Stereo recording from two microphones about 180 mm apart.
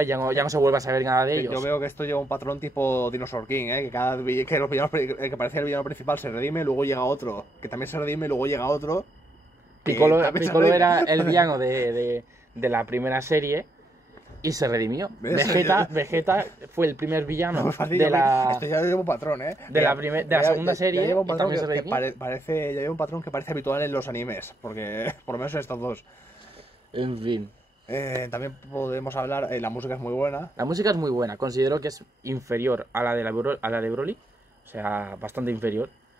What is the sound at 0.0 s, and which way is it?
Speech, 15° right (ahead or behind).